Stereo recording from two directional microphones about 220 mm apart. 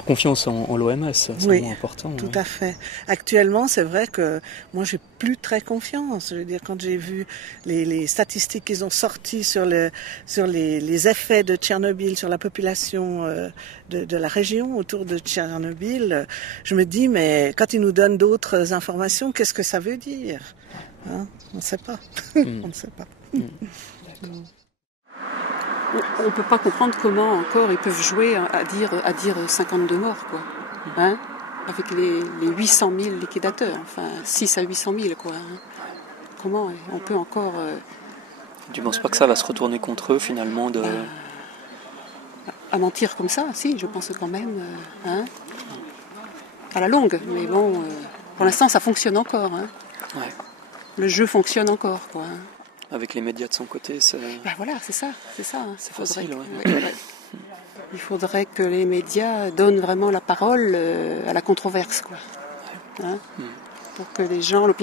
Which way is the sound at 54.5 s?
40° left (ahead or behind).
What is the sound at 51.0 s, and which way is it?
Speech, 35° left (ahead or behind).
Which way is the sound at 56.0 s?
20° right (ahead or behind).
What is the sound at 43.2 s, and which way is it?
Speech, 35° left (ahead or behind).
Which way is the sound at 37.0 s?
30° left (ahead or behind).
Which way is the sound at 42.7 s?
35° left (ahead or behind).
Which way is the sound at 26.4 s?
25° left (ahead or behind).